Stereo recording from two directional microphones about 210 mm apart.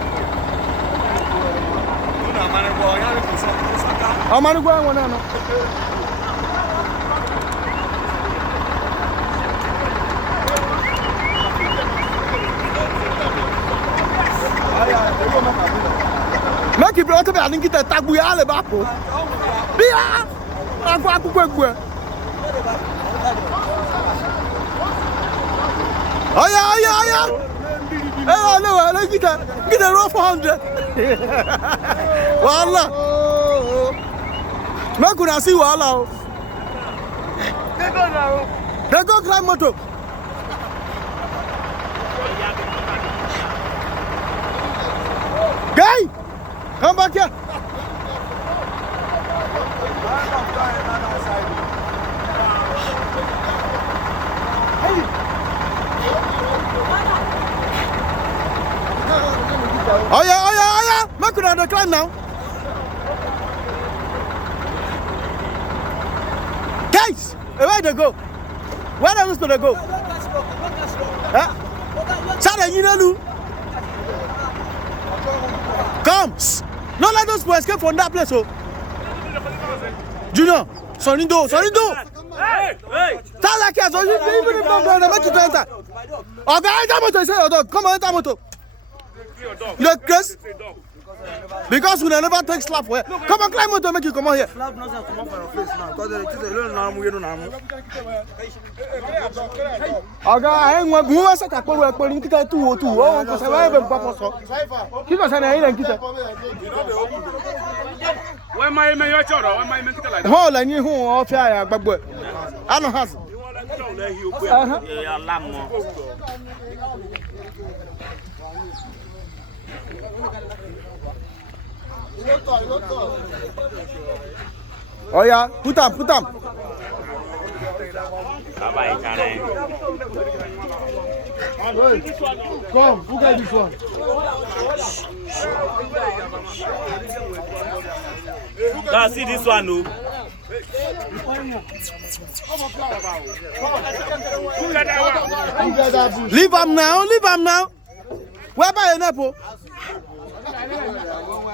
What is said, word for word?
Amani gwa ngwana no. Make you brought me I think it tagu ya le ba po. Bia. Agwa akukwe gwe. Aya aya aya. Eh no, I get get a row four hundred. Wallah. Make una see wallah o. They go now. They go climb motor. Guy, come back here. Hey. Oh yeah, oh yeah, oh yeah. Make una climb now. Guys, where they go? Where are we supposed to go? Huh? Sada, you know. Come! Don't let those boys escape from that place, oh! Junior! Sonindo! Sonindo! Hey! Hey! Tell that kid, so you even if not going to make you to enter! Okay, enter motor, say your dog! Come on, enter motor! You're Chris? Because we never take slap for you. Come on, climb motor, make you come on here! Slap doesn't come up on your face now, because it's a little norm, we don't know. Okay, I ain't going to say that we're putting it two or two. Oh, because I have a papa. Keep us an island. Where my man, your child, where my mental like all I knew who all fire, but I don't have oh yeah, put up, put up. Come, who got this one? Now see this one, no. Leave him now, leave him now. Where by an apple?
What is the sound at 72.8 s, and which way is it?
Speech, 15° right (ahead or behind).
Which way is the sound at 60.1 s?
Centre (ahead or behind).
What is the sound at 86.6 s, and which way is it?
A man's voice, 5° right (ahead or behind).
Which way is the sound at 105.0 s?
45° right (ahead or behind).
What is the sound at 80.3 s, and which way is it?
Speech, 5° right (ahead or behind).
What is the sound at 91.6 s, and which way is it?
A man's voice, centre (ahead or behind).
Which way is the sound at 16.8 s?
5° right (ahead or behind).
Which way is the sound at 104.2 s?
5° right (ahead or behind).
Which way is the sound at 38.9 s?
10° right (ahead or behind).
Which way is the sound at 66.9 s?
Centre (ahead or behind).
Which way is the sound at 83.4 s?
5° right (ahead or behind).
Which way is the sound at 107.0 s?
25° left (ahead or behind).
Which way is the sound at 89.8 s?
Centre (ahead or behind).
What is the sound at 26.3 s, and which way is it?
Vehicle, centre (ahead or behind).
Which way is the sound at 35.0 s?
5° right (ahead or behind).